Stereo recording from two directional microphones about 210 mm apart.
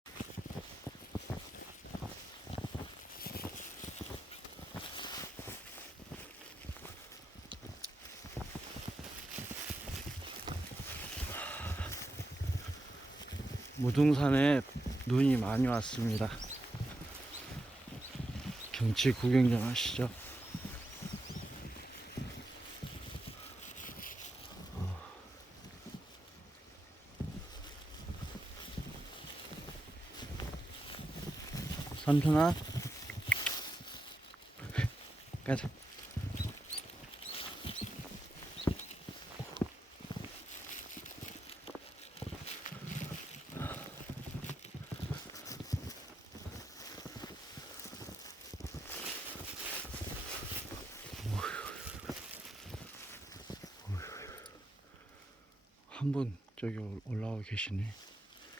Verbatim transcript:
무등산에 눈이 많이 왔습니다. 경치 구경 좀 하시죠. 삼촌아, 가자. 한 분 저기 올라와 계시네.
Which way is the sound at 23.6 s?
40° left (ahead or behind).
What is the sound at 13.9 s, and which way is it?
Speech, centre (ahead or behind).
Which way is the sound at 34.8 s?
5° left (ahead or behind).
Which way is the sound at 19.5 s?
5° left (ahead or behind).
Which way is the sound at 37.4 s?
25° left (ahead or behind).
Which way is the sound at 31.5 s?
15° left (ahead or behind).